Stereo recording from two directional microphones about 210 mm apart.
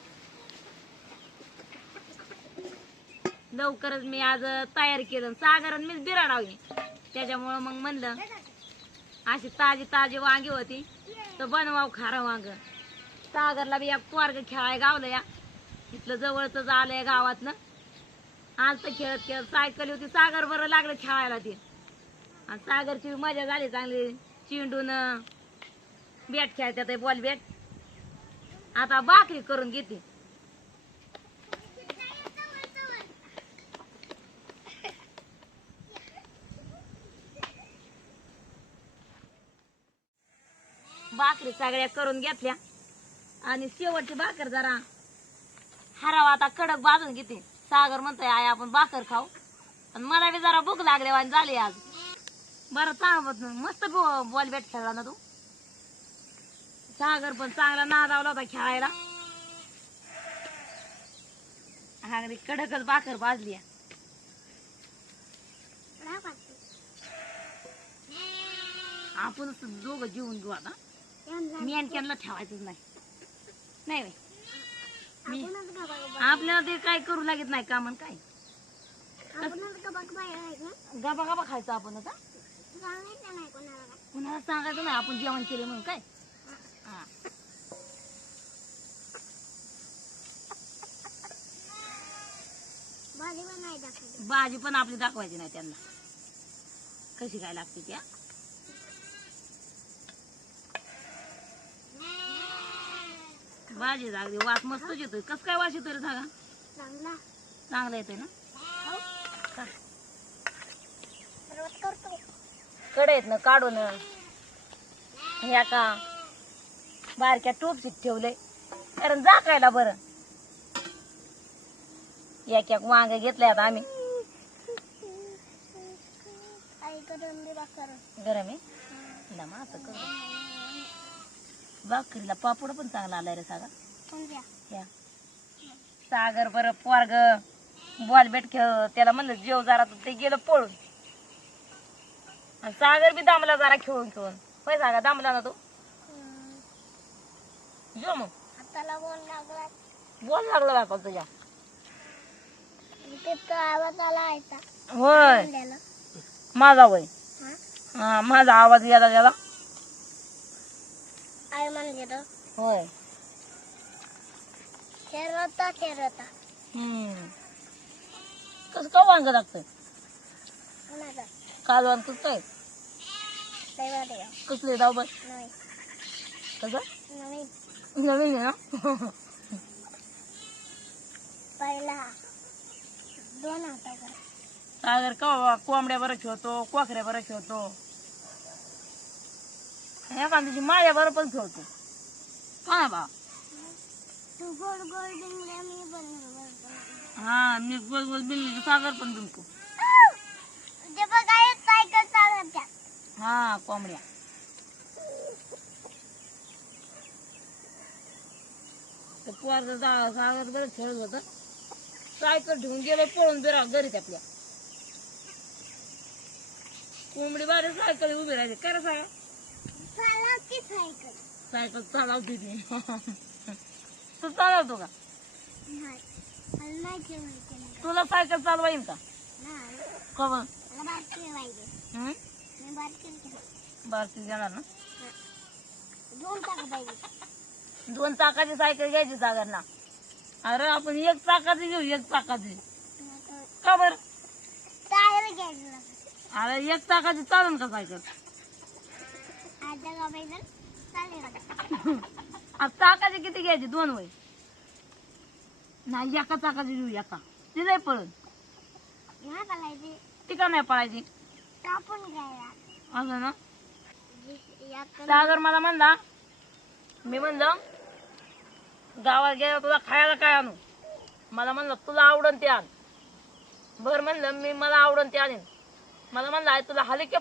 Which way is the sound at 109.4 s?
5° right (ahead or behind).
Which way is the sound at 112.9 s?
15° right (ahead or behind).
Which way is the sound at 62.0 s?
Centre (ahead or behind).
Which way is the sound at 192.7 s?
Centre (ahead or behind).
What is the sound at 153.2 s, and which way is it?
A child's voice, centre (ahead or behind).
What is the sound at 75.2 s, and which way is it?
Speech, 5° left (ahead or behind).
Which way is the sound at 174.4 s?
15° right (ahead or behind).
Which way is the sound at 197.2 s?
5° right (ahead or behind).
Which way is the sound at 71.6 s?
Centre (ahead or behind).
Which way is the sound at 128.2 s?
Centre (ahead or behind).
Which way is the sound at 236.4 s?
5° right (ahead or behind).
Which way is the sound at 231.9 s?
10° right (ahead or behind).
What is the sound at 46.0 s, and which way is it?
Speech, centre (ahead or behind).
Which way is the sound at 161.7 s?
5° left (ahead or behind).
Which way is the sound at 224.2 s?
10° right (ahead or behind).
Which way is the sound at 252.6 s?
10° right (ahead or behind).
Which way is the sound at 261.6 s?
5° left (ahead or behind).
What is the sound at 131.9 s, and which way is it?
Speech, 5° right (ahead or behind).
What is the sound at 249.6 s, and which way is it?
Speech, 5° left (ahead or behind).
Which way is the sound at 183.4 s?
5° left (ahead or behind).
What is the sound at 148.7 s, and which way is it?
A child's voice, 10° left (ahead or behind).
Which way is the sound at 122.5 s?
20° right (ahead or behind).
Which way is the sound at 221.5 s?
55° left (ahead or behind).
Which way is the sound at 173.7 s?
5° left (ahead or behind).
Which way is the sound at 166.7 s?
25° right (ahead or behind).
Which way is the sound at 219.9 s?
40° left (ahead or behind).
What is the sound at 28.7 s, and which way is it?
Speech, 5° left (ahead or behind).